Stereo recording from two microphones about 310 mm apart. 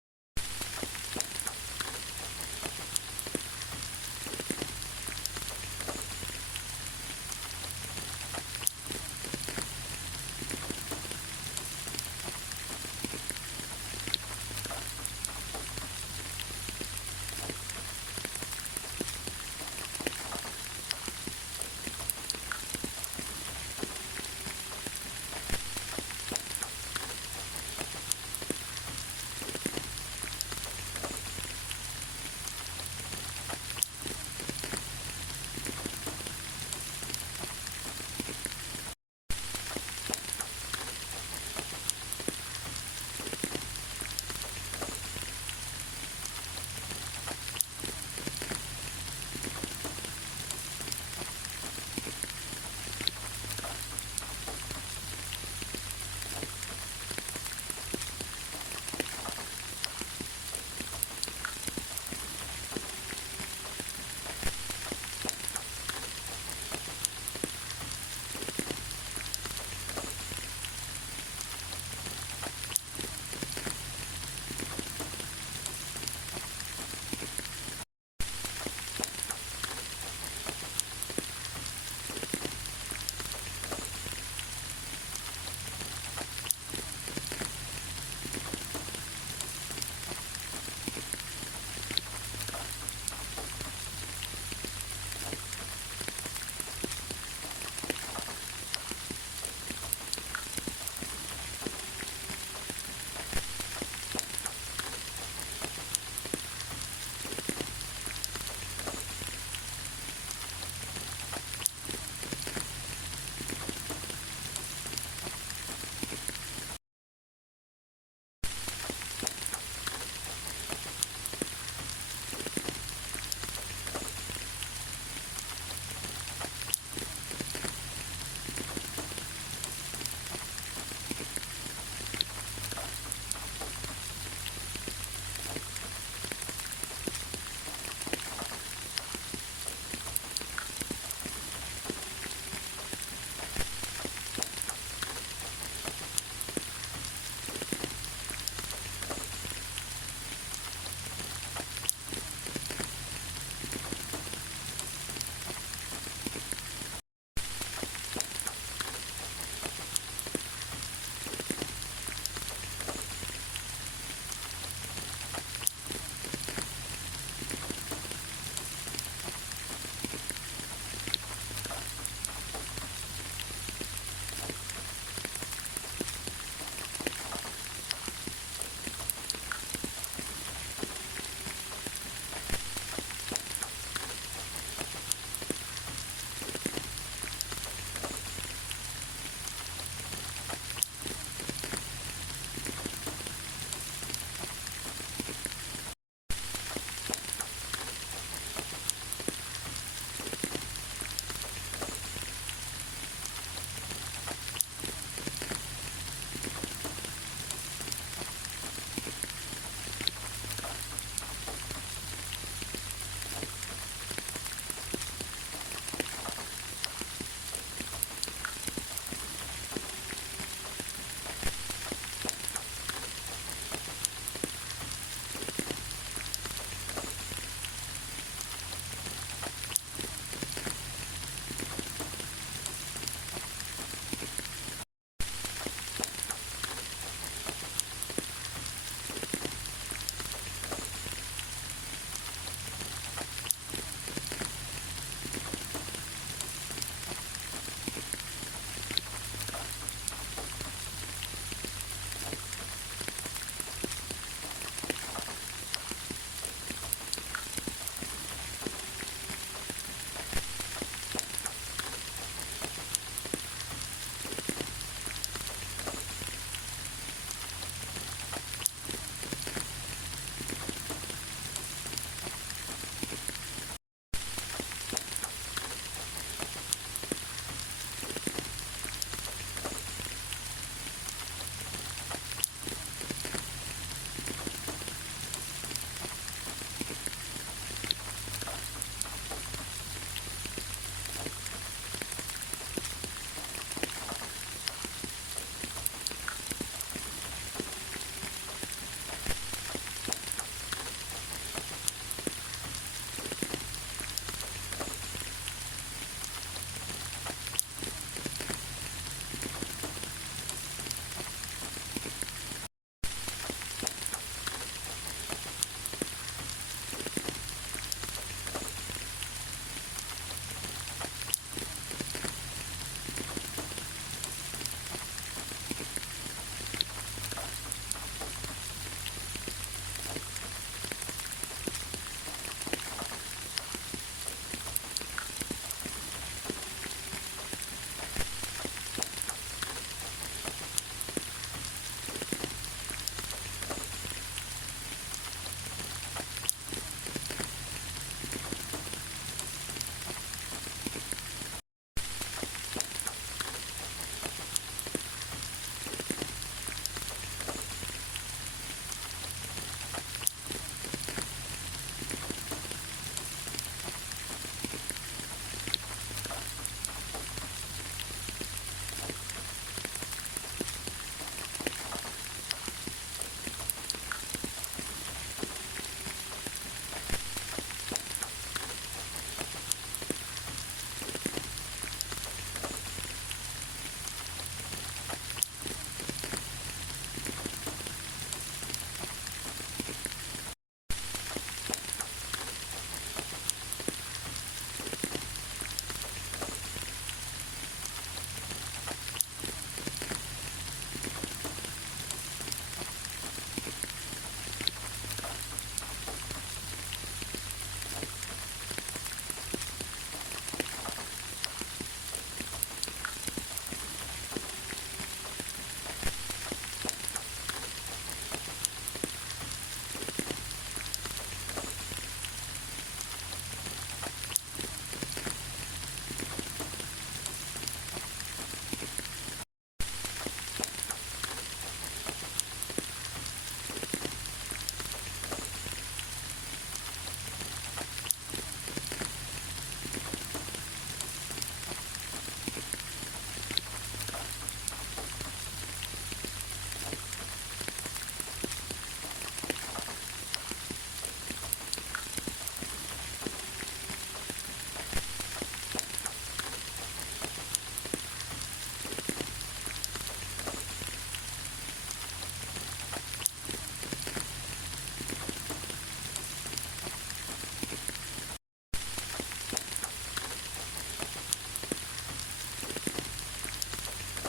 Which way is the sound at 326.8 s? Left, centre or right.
Left.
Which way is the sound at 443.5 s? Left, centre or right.
Centre.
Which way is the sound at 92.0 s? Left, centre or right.
Left.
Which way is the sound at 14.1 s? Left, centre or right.
Left.